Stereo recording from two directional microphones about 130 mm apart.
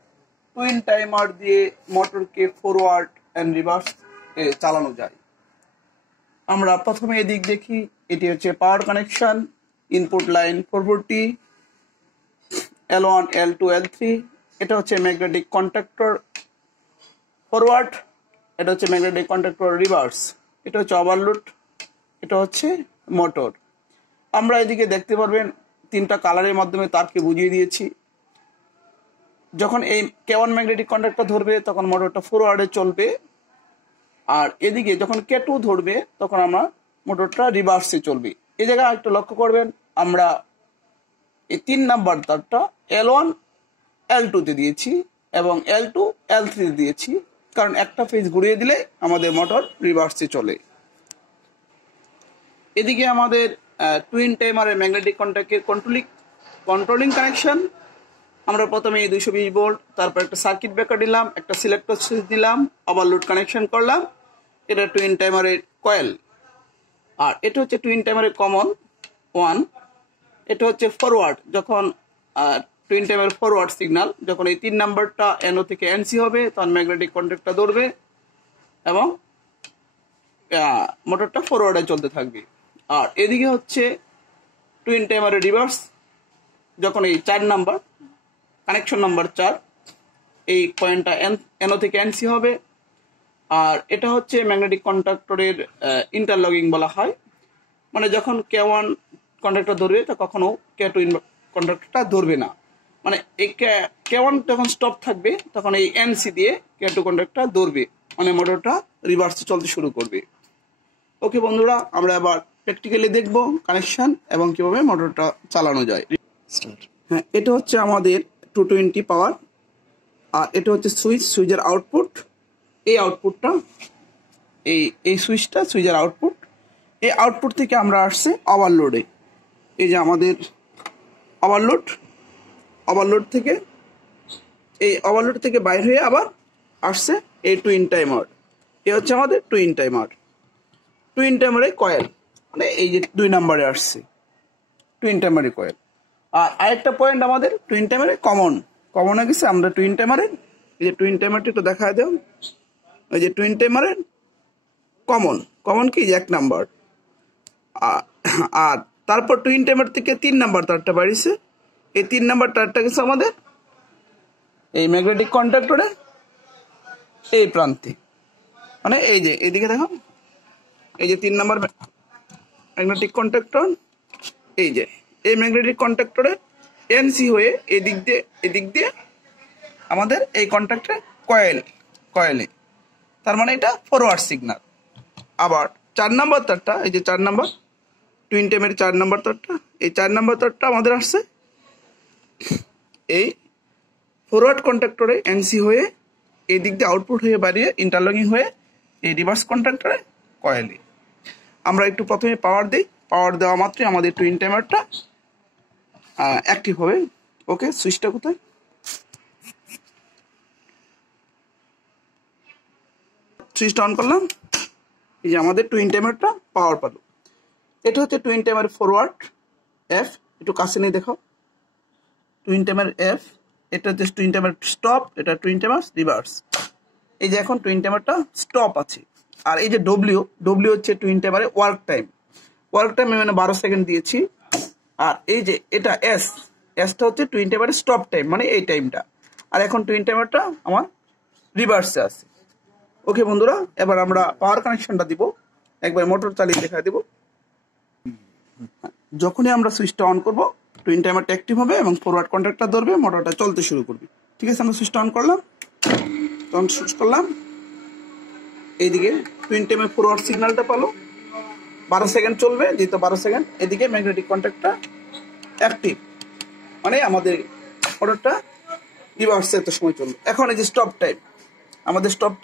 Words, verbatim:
Twin timer দিয়ে মোটরকে forward and reverse এ চালানো যায়। আমরা প্রথমে এদিক দেখি, এটি হচ্ছে পাওয়ার connection, input line four forty, L one L two L three, এটা হচ্ছে ম্যাগনেটিক কন্ট্যাক্টর ফরওয়ার্ড, এটা হচ্ছে ম্যাগনেটিক কন্ট্যাক্টর রিভার্স, এটা হচ্ছে ওভারলোড, এটা হচ্ছে মোটর। আমরা এদিকে দেখতে পারবেন তিনটা কালারের মাধ্যমে তারকে বুঝিয়ে দিয়েছি। যখন এই কে ওয়ান ম্যাগনেটিক কন্ট্যাক্টর ধরবে তখন মোটরটা ফরওয়ার্ডে চলবে, আর এদিকে যখন কে টু ধরবে তখন আমরা মোটরটা রিভার্সে চলবে। এই জায়গায় একটা লক্ষ্য করবেন, আমরা এই তিন নাম্বার তারটা এল ওয়ান এল টু তে দিয়েছি এবং এল টু এল থ্রি দিয়েছি, কারণ একটা ফেজ ঘুরিয়ে দিলে আমাদের মোটর রিভার্সে চলে। এদিকে আমাদের twin টাইমারের magnetic কন্ট্যাক্টের controlling controlling connection. আমরা প্রথমে এই দুইশো বিশ ভোল্ট, তারপর একটা সার্কিট ব্রেকার দিলাম, একটা সিলেক্টর সুইচ দিলাম, ওভারলোড কানেকশন করলাম। এটা টুইন টাইমারের কয়েল, আর এটা হচ্ছে টুইন টাইমারের কমন ওয়ান। এটা হচ্ছে ফরওয়ার্ড, যখন টুইন টাইমারের ফরওয়ার্ড সিগন্যাল, যখন এই তিন নাম্বারটা এনও থেকে এনসি হবে তখন ম্যাগনেটিক কন্ট্যাক্টটা ধরবে এবং মোটরটা ফরওয়ার্ডে চলতে থাকবে। আর এদিকে হচ্ছে টুইন টাইমারের রিভার্স, যখন এই চার নাম্বার কানেকশন নাম্বার চার, এই পয়েন্টটা এন এনও থেকে এনসি হবে। আর এটা হচ্ছে ম্যাগনেটিক কন্ট্যাক্টরের ইন্টারলকিং বলা হয়, মানে যখন কে ওয়ান কন্ট্যাক্টর ধরবে তা কখনো কে টু কন্ট্যাক্টরটা ধরবে না, মানে এই কে ওয়ান যখন স্টপ থাকবে তখন এই এনসি দিয়ে কে টু কন্ট্যাক্টরটা ধরবে, মানে মোটরটা রিভার্সে চলতে শুরু করবে। ওকে বন্ধুরা, আমরা আবার প্র্যাকটিক্যালি দেখব কানেকশন এবং কিভাবে মোটরটা চালানো যায়। হ্যাঁ, এটা হচ্ছে আমাদের টু টোয়েন্টি পাওয়ার, আর এটা হচ্ছে সুইচ, সুইচের আউটপুট। এই আউটপুটটা এই এই সুইচটা সুইচের আউটপুট। এই আউটপুট থেকে আমরা আসছে ওভারলোডে, এই যে আমাদের ওভারলোড, ওভারলোড থেকে এই ওভারলোড থেকে বাইর হয়ে আবার আসছে এই টুইন টাইমার। এ হচ্ছে আমাদের টুইন টাইমার। টুইন টাইমারে কয়েল, মানে এই যে দুই নাম্বারে আসছে টুইন টাইমারে কয়েল। আর আরেকটা পয়েন্ট আমাদের টুইন টাইমারে কমন, কমনে গেছে আমরা টুইন টাইমারের, এই যে টুইন টাইমারটি একটু দেখা দাও, ওই যে টুইন টাইমারের কমন, কমন কি এক নাম্বার। আর তারপর টুইন টাইমার থেকে তিন নাম্বার তারটা বাড়িছে, এই তিন নাম্বার তারটা গেছে আমাদের এই ম্যাগনেটিক কন্ট্যাক্টরের এই প্রান্তে, মানে এই যে এইদিকে দেখো, এই যে তিন নাম্বার ম্যাগনেটিক কন্ট্যাক্টর, এই যে এই ম্যাগনেটিক কন্ট্যাক্টরের এনসি হয়ে এদিক দিয়ে এদিক দিয়ে আমাদের এই কন্ট্যাক্টরে কয়েল, কয়েলে, তার মানে এটা ফরওয়ার্ড সিগন্যাল। আবার চার নাম্বার তারটা, এই যে চার নাম্বার টুইন টাইমের চার নাম্বার তারটা, এই চার নাম্বার তারটা আমাদের আসছে এই ফরওয়ার্ড কন্ট্যাক্টরে এনসি হয়ে এই দিক দিয়ে আউটপুট হয়ে বাড়িয়ে ইন্টারলকিং হয়ে এই রিভার্স কন্ট্যাক্টরে কয়েলে। আমরা একটু প্রথমে পাওয়ার দিই, পাওয়ার দেওয়া মাত্রই আমাদের টুইন টাইমারটা অ্যাক্টিভ হবে। ওকে, সুইচটা কোথায়? সুইচটা অন করলাম, এই যে আমাদের টুইন টাইমারটা পাওয়ার পালো। এটা হচ্ছে টুইন টাইমার ফরওয়ার্ড এফ, একটু কাছে নিয়ে দেখাও, টুইন টাইমার এফ। এটা হচ্ছে টুইন টাইমার স্টপ, এটা টুইন টাইমার রিভার্স। এই যে এখন টুইন টাইমারটা স্টপ আছে। আর এই যে ডব্লিউ, ডব্লিউ হচ্ছে twin টাইমারে work time, work time মানে বারো সেকেন্ড দিয়েছি। আর এই যে এটা এস, এসটা হচ্ছে টুইন টাইমারে স্টপ টাইম, মানে এই টাইমটা। আর এখন টুইন টাইমারটা আমার রিভার্সে আছে। ওকে বন্ধুরা, এবার আমরা পাওয়ার কানেকশনটা দিব, একবার মোটর চালিয়ে দেখা দিব। যখনই আমরা সুইচটা অন করব টুইন টাইমারটা অ্যাক্টিভ হবে এবং ফরওয়ার্ড কন্ট্যাক্টটা ধরবে, মোটরটা চলতে শুরু করবে। ঠিক আছে, আমরা সুইচটা অন করলাম, অন সুইচ করলাম, এইদিকে টুইন টাইমের ফরওয়ার্ড সিগন্যালটা পালো, বারো সেকেন্ড চলবে, যেহেতু বারো সেকেন্ড। এদিকে ম্যাগনেটিক কন্ট্যাক্টটা অ্যাক্টিভ, মানে আমাদের মোটরটা রিভার্সে এত সময় চলবে। এখন এই যে স্টপ টাইম, আমাদের স্টপ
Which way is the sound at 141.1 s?
50° left (ahead or behind).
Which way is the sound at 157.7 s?
20° left (ahead or behind).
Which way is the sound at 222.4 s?
25° left (ahead or behind).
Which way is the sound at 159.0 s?
20° left (ahead or behind).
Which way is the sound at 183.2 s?
30° left (ahead or behind).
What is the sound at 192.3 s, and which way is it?
Throat clearing, 25° left (ahead or behind).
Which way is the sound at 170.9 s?
30° left (ahead or behind).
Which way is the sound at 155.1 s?
25° left (ahead or behind).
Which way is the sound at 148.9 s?
70° left (ahead or behind).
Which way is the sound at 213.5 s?
40° left (ahead or behind).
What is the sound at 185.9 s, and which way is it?
Speech, 40° left (ahead or behind).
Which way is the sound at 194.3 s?
15° left (ahead or behind).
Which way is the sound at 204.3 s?
30° left (ahead or behind).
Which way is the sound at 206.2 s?
30° left (ahead or behind).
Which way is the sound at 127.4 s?
55° left (ahead or behind).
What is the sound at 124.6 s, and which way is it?
Speech, 70° left (ahead or behind).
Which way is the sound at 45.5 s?
55° left (ahead or behind).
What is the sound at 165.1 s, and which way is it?
Speech, 20° left (ahead or behind).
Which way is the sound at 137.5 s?
25° left (ahead or behind).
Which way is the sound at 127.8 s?
45° left (ahead or behind).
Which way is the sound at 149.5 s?
50° left (ahead or behind).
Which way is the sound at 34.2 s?
75° left (ahead or behind).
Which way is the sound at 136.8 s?
35° left (ahead or behind).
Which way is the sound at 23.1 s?
65° left (ahead or behind).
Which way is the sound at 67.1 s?
85° left.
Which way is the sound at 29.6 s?
60° left (ahead or behind).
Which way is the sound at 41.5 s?
60° left (ahead or behind).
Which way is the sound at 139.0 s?
45° left (ahead or behind).